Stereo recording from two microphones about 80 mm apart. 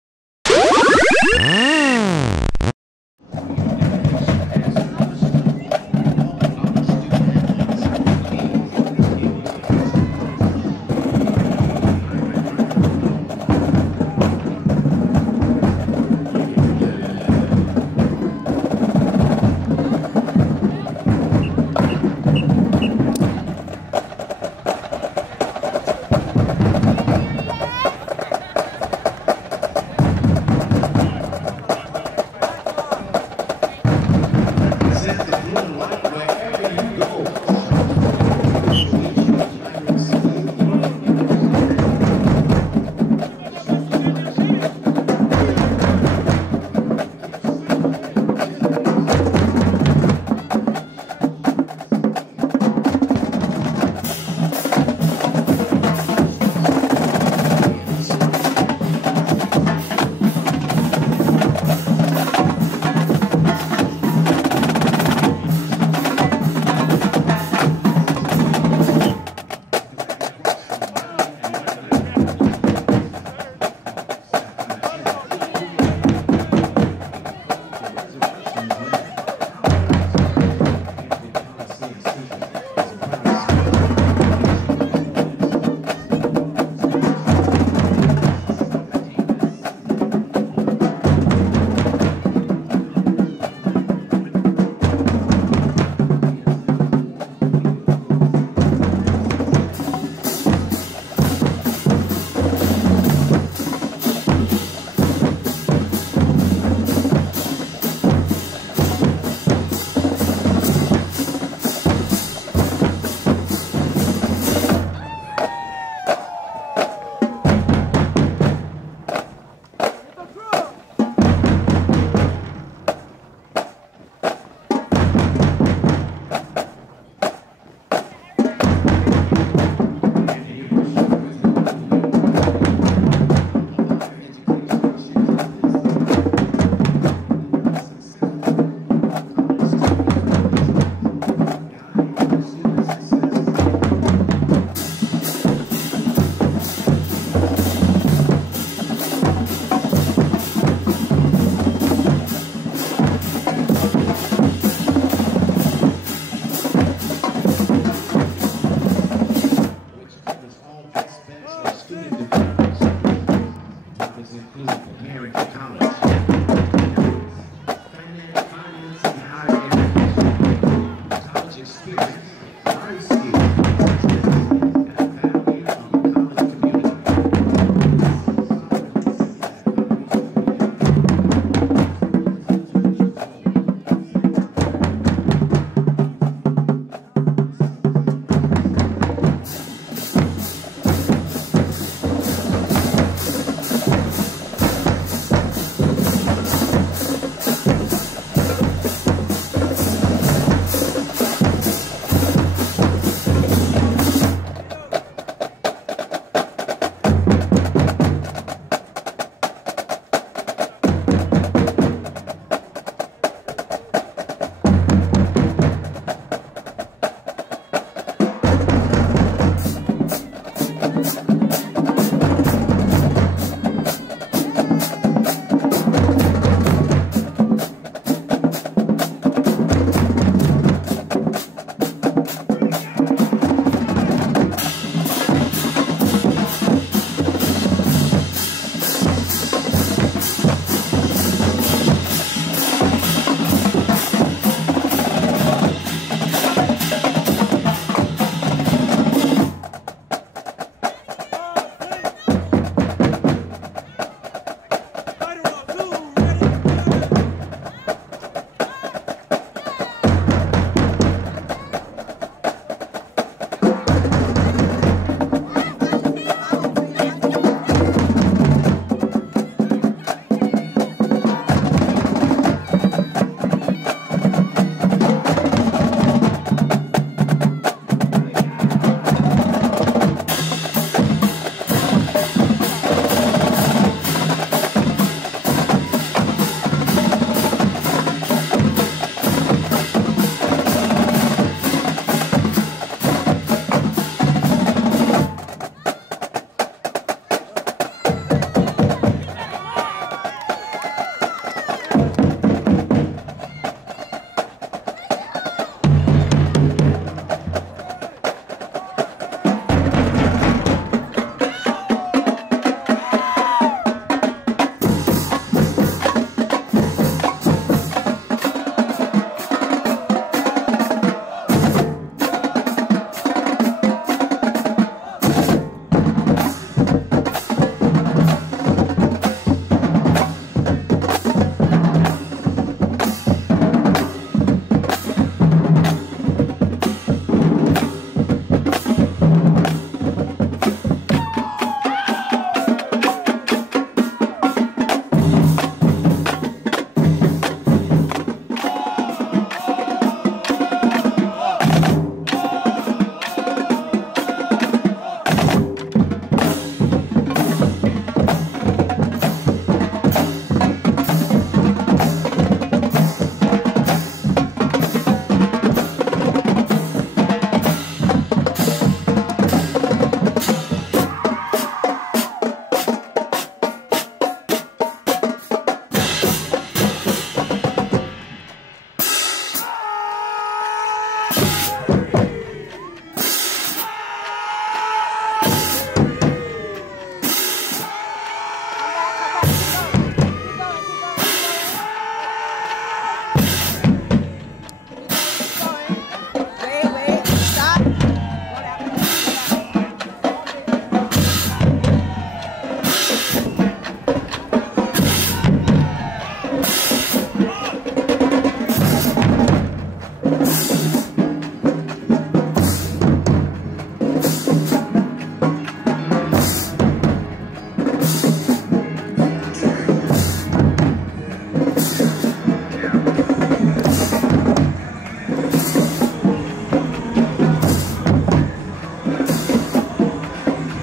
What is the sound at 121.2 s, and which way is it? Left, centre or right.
Music, right.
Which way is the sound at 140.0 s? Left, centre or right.
Right.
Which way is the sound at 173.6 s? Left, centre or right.
Right.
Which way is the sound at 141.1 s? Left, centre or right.
Left.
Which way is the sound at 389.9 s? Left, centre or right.
Left.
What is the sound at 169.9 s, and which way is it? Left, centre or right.
Music, right.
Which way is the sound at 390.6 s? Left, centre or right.
Left.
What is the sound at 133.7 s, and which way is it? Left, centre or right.
Music, left.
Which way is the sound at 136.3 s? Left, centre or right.
Right.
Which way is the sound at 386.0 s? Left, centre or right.
Left.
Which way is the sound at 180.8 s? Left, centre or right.
Right.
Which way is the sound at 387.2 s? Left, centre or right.
Right.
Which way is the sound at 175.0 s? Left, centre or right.
Left.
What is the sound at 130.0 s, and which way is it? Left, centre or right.
Music, left.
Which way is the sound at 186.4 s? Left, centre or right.
Right.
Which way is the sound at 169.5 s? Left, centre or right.
Left.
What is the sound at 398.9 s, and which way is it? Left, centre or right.
Drum kit, centre.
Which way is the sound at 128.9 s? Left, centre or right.
Right.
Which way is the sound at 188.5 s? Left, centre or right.
Right.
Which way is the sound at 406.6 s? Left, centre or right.
Right.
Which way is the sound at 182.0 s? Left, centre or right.
Right.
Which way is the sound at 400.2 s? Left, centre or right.
Centre.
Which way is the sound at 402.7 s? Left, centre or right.
Centre.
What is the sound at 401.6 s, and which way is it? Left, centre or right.
Music, centre.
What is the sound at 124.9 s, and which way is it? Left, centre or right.
Music, right.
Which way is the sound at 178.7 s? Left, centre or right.
Left.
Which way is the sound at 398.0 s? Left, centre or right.
Centre.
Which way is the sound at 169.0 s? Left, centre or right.
Left.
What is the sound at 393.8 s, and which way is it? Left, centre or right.
Music, left.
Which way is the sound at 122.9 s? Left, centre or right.
Left.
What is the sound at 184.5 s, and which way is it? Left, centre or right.
Music, right.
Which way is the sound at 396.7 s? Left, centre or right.
Left.